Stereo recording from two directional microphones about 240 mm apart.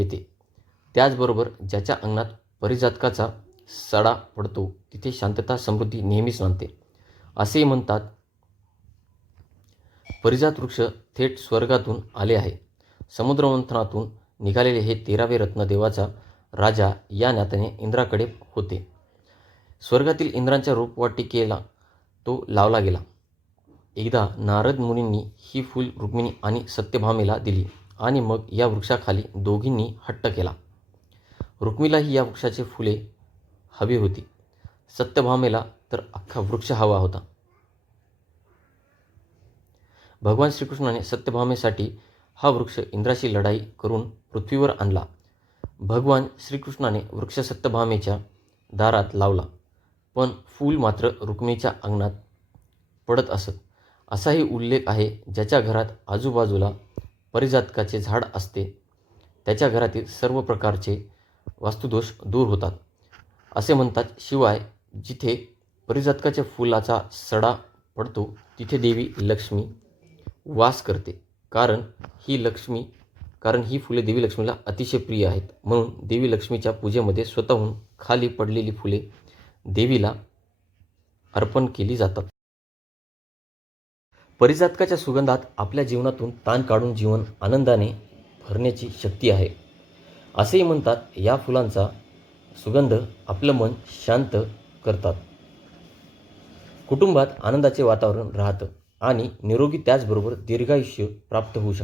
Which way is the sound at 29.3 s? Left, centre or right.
Centre.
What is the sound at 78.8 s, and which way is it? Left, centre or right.
Speech, centre.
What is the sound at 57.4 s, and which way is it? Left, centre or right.
Speech, centre.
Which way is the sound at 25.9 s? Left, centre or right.
Centre.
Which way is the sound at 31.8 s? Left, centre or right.
Centre.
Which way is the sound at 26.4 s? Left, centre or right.
Centre.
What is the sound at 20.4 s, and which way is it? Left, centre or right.
Speech, centre.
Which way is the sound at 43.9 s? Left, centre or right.
Centre.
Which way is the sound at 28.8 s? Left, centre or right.
Centre.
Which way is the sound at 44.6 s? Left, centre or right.
Centre.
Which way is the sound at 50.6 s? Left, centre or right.
Centre.